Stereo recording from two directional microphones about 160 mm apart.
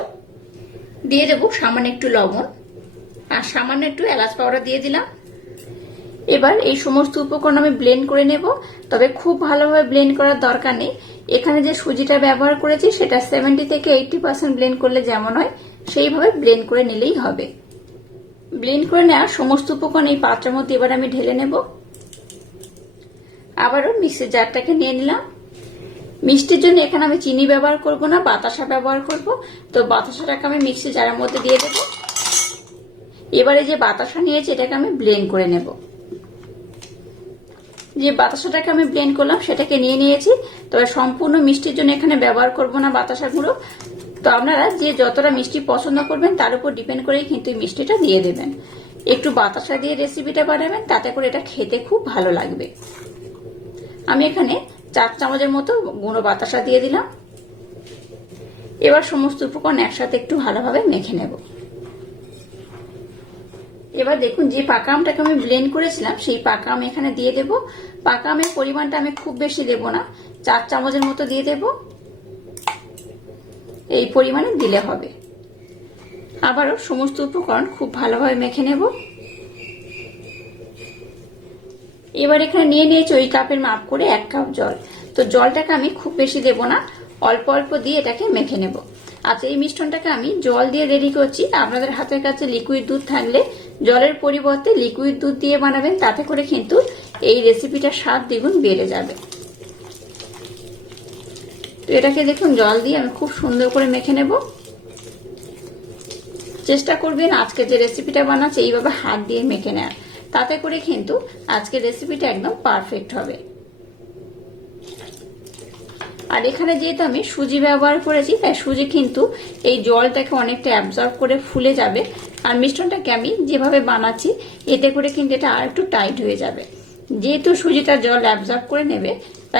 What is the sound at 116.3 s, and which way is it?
A woman's voice, 30° left (ahead or behind).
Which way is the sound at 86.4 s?
30° left (ahead or behind).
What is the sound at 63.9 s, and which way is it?
A woman's voice, 20° left (ahead or behind).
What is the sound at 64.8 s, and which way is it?
A woman's voice, 25° left (ahead or behind).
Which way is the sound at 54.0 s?
30° left (ahead or behind).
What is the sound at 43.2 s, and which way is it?
A woman's voice, 25° left (ahead or behind).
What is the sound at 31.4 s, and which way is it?
Coin, centre (ahead or behind).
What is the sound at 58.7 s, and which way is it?
A woman's voice, 25° left (ahead or behind).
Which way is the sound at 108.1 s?
30° left (ahead or behind).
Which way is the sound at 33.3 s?
25° left (ahead or behind).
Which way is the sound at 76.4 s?
35° left (ahead or behind).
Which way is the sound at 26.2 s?
25° left (ahead or behind).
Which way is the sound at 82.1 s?
30° left (ahead or behind).